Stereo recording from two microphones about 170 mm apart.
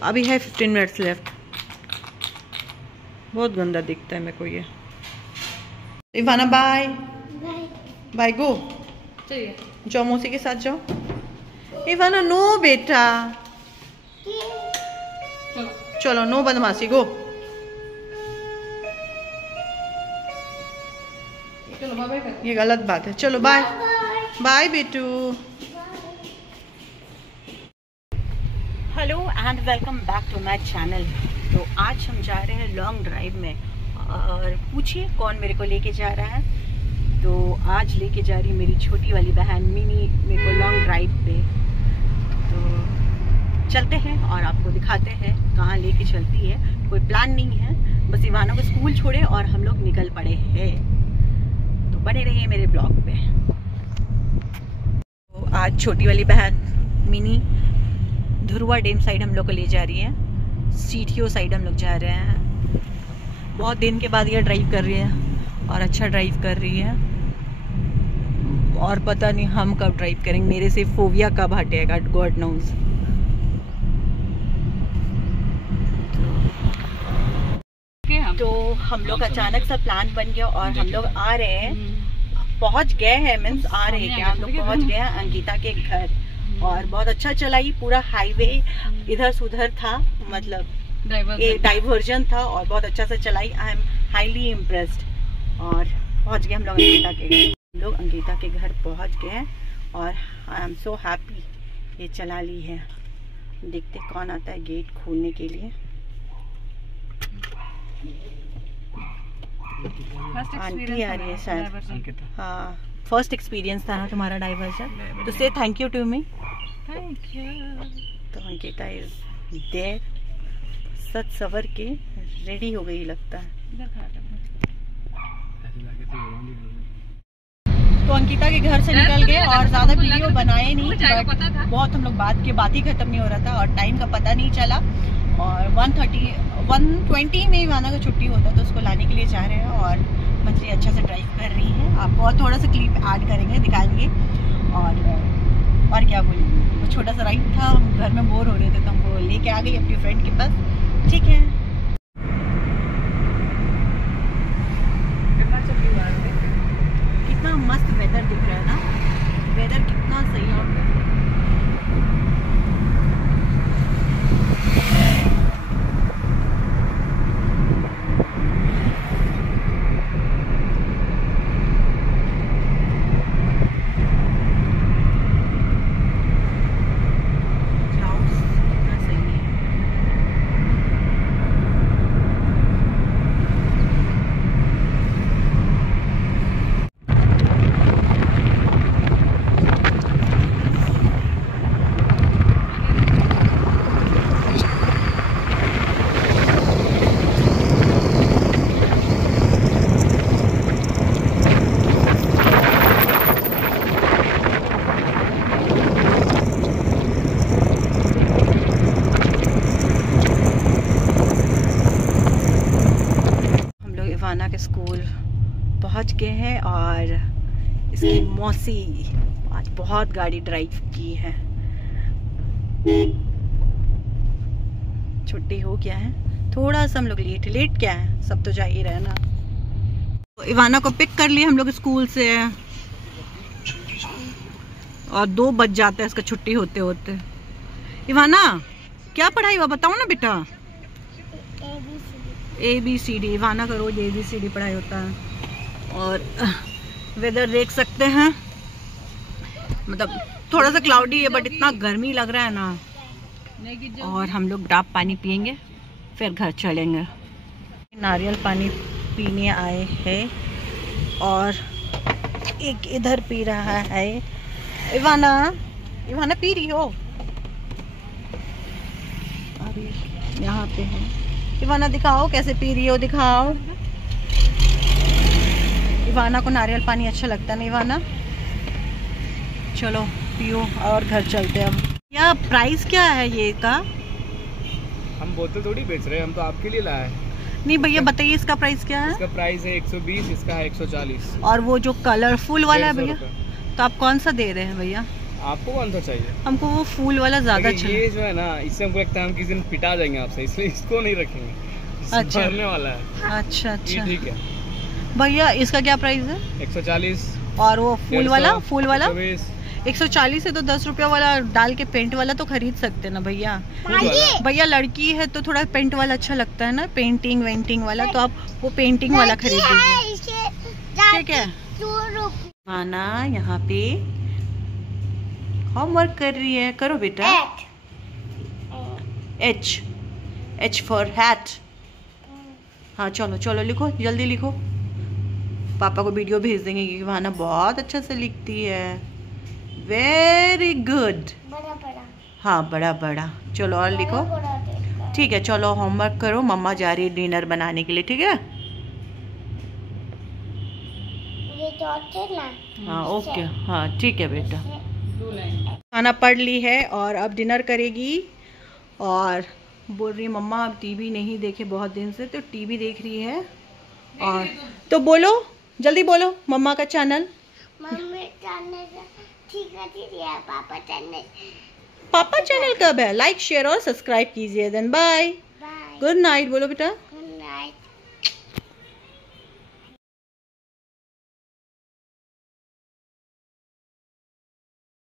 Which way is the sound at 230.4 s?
5° right (ahead or behind).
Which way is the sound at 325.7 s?
5° right (ahead or behind).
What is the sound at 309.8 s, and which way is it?
Speech, 10° right (ahead or behind).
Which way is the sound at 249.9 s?
5° right (ahead or behind).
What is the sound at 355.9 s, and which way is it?
A woman's voice, centre (ahead or behind).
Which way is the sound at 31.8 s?
10° left (ahead or behind).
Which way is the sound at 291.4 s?
10° right (ahead or behind).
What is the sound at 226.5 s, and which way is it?
Speech, centre (ahead or behind).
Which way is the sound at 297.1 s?
Centre (ahead or behind).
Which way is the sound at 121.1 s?
10° left (ahead or behind).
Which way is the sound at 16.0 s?
5° right (ahead or behind).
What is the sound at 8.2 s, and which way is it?
Speech, centre (ahead or behind).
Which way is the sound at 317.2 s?
Centre (ahead or behind).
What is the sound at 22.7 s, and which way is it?
Speech, centre (ahead or behind).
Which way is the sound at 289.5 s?
60° left (ahead or behind).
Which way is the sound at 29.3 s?
10° left (ahead or behind).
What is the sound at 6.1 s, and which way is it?
Speech, centre (ahead or behind).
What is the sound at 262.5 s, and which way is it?
A man's voice, 5° right (ahead or behind).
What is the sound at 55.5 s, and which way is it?
Speech, 5° left (ahead or behind).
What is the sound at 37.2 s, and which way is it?
Speech, 10° right (ahead or behind).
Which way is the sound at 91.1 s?
5° left (ahead or behind).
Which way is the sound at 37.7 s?
5° left (ahead or behind).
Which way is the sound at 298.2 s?
15° left (ahead or behind).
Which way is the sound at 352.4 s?
10° right (ahead or behind).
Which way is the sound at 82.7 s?
10° left (ahead or behind).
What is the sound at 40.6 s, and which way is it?
Speech, 5° left (ahead or behind).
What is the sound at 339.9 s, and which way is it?
A woman's voice, 5° right (ahead or behind).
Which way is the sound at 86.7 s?
10° left (ahead or behind).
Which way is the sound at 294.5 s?
Centre (ahead or behind).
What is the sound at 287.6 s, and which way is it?
Speech, centre (ahead or behind).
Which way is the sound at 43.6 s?
5° left (ahead or behind).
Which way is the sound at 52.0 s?
5° left (ahead or behind).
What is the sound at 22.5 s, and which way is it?
Speech, 5° left (ahead or behind).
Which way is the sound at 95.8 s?
5° left (ahead or behind).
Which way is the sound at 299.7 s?
80° left.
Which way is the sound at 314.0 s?
15° left (ahead or behind).